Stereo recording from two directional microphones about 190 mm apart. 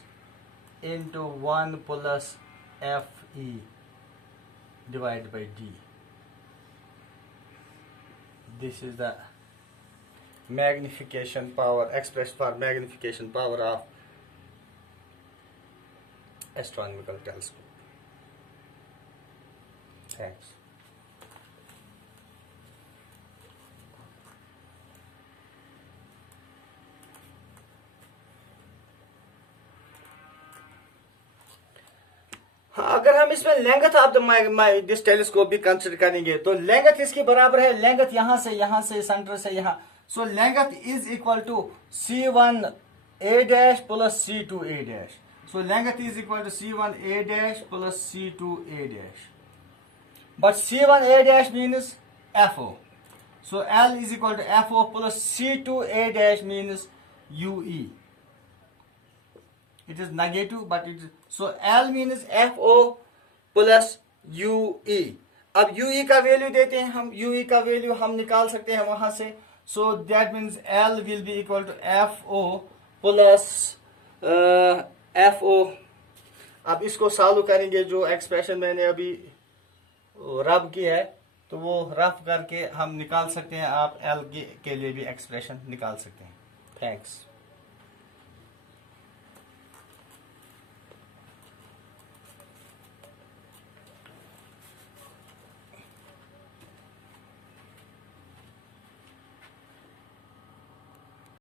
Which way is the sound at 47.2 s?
25° right (ahead or behind).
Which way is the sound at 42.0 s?
30° right (ahead or behind).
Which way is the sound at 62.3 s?
45° right (ahead or behind).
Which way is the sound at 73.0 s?
40° right (ahead or behind).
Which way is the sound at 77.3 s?
45° right (ahead or behind).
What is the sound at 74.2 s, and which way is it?
Speech, 50° right (ahead or behind).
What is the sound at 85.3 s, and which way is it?
Speech, 35° right (ahead or behind).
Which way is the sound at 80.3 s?
45° right (ahead or behind).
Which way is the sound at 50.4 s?
30° right (ahead or behind).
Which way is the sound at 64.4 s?
55° right (ahead or behind).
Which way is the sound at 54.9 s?
35° right (ahead or behind).